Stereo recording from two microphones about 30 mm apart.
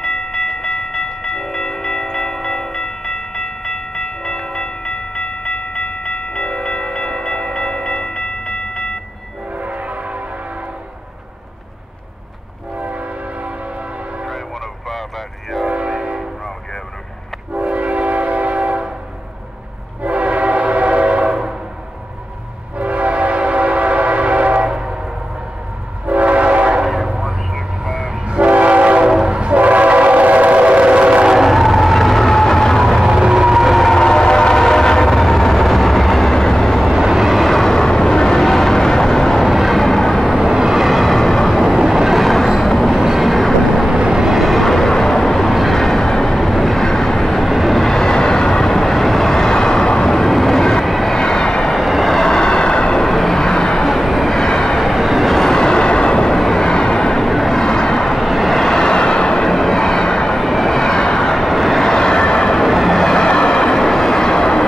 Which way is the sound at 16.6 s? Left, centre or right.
Centre.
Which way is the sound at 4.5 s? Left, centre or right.
Centre.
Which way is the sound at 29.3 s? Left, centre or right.
Right.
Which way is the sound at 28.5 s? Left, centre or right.
Right.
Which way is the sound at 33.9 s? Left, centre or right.
Left.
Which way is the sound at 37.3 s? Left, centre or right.
Centre.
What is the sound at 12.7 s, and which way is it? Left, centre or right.
Train, right.